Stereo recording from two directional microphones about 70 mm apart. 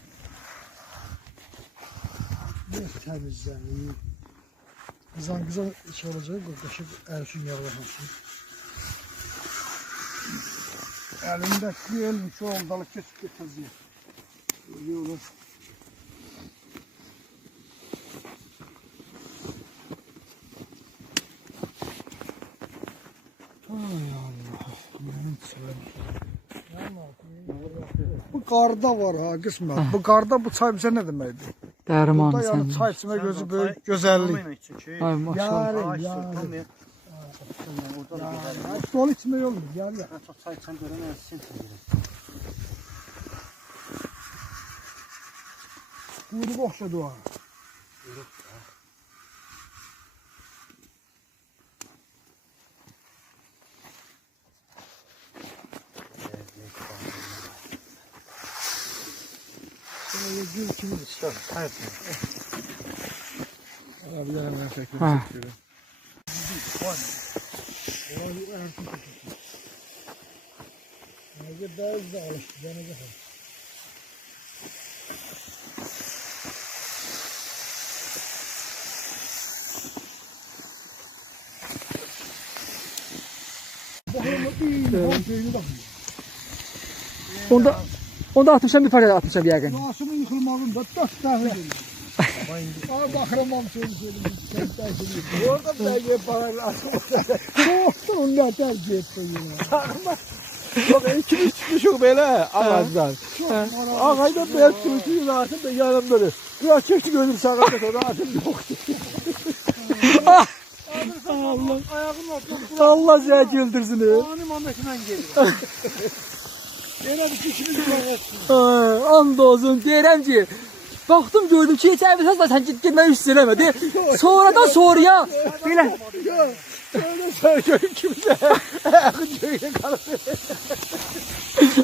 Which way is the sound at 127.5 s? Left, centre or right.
Centre.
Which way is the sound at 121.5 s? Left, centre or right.
Right.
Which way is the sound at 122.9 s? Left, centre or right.
Right.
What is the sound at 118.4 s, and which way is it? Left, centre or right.
Speech, right.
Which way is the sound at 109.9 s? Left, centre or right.
Centre.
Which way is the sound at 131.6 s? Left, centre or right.
Right.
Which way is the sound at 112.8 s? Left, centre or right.
Right.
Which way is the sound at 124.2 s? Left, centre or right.
Right.